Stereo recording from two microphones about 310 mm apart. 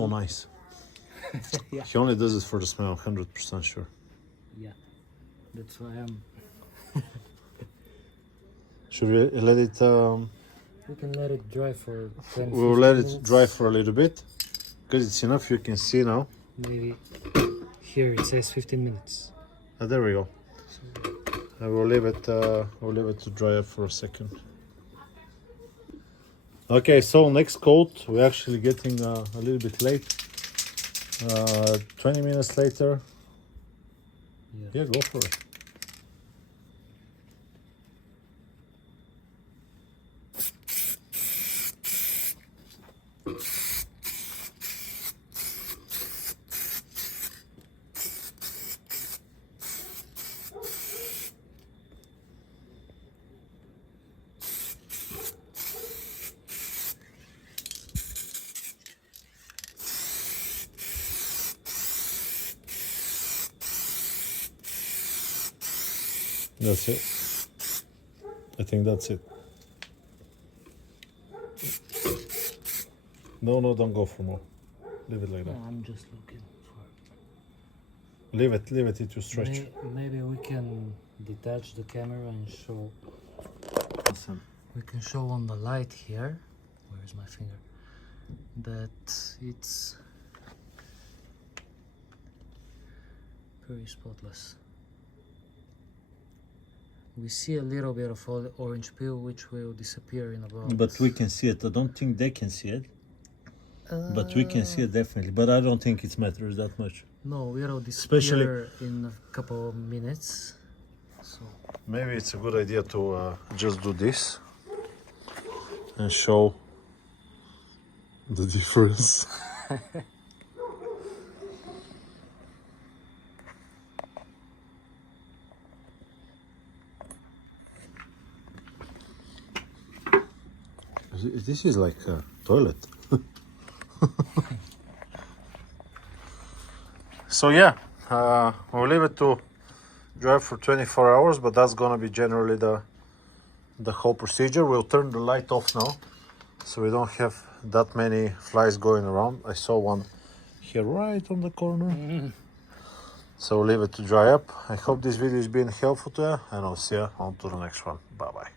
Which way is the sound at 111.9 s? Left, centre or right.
Centre.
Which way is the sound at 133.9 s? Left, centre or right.
Centre.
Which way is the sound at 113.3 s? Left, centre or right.
Centre.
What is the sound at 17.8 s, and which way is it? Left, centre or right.
Speech, right.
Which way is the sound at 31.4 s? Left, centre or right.
Centre.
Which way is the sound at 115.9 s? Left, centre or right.
Centre.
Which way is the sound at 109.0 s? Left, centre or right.
Centre.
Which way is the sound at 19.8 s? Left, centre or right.
Centre.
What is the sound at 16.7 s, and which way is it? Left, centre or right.
Speech, right.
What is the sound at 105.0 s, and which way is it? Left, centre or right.
Speech, left.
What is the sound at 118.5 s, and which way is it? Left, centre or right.
Speech, centre.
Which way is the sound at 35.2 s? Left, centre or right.
Centre.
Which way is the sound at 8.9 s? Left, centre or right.
Centre.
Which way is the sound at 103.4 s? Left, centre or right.
Centre.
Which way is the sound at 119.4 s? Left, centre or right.
Centre.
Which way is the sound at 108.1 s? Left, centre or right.
Left.